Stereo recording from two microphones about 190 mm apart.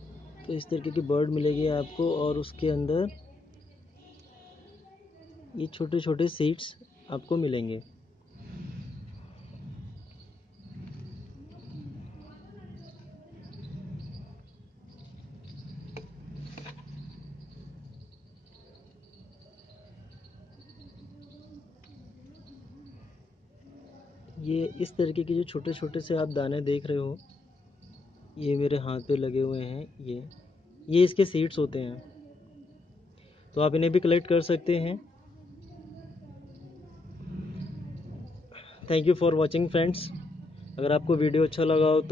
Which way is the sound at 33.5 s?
30° left (ahead or behind).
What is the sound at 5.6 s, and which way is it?
Speech, 25° left (ahead or behind).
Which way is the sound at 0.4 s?
30° left (ahead or behind).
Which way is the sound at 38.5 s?
30° left (ahead or behind).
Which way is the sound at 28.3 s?
30° left (ahead or behind).